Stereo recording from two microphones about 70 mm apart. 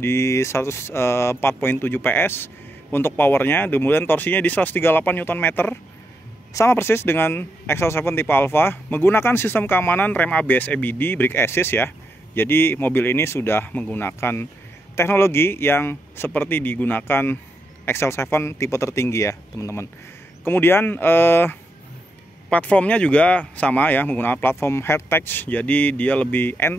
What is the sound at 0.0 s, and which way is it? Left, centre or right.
Speech, left.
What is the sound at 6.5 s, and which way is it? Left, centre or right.
Speech, left.